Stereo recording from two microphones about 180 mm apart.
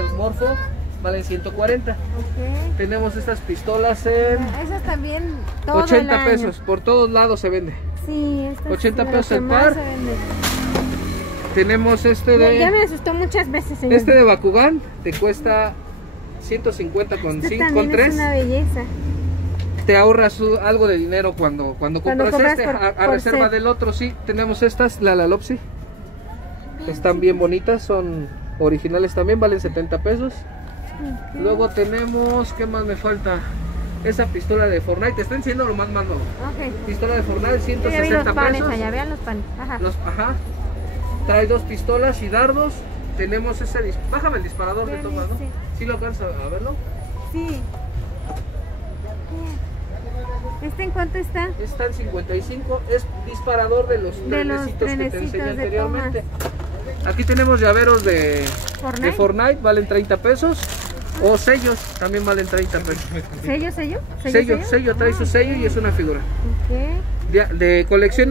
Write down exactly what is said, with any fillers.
Morpho valen ciento cuarenta. Okay. Tenemos estas pistolas en esas también todo ochenta pesos, por todos lados se vende. Sí, ochenta pesos el par. Tenemos este de... Ya me asustó muchas veces, señor. Este de Bakugan te cuesta ciento cincuenta con este cinco, con tres. Es una belleza. Te ahorras algo de dinero cuando, cuando, cuando compras este, por, a, a reserva ser. Del otro. Sí, tenemos estas, la Lalopsy. Están bien bonitas, son originales también, valen setenta pesos. Okay. Luego tenemos, ¿qué más me falta? Esa pistola de Fortnite, está enciendo lo más más nuevo. Okay. Pistola de Fortnite, ciento sesenta los panes pesos. Allá, vean los panes. Ajá. Los, ajá. Trae dos pistolas y dardos. Tenemos ese, bájame el disparador de tomas, ¿no? ¿Sí lo alcanza a verlo? Sí. ¿Este en cuánto está? Está en cincuenta y cinco, es disparador de los de trenecitos, los trenecitos que te enseñé anteriormente. Aquí tenemos llaveros de Fortnite, de Fortnite, valen treinta pesos. O sellos, también valen treinta pesos. ¿Sello, sello? Sello, sello, sello trae ah, su sello okay. Y es una figura. Okay. De, de colección.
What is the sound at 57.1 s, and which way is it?
Speech, 75° right (ahead or behind).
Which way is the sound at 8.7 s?
70° right (ahead or behind).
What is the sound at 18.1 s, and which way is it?
Speech, 20° left (ahead or behind).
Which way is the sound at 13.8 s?
60° right (ahead or behind).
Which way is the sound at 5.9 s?
65° right (ahead or behind).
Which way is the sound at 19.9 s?
65° right (ahead or behind).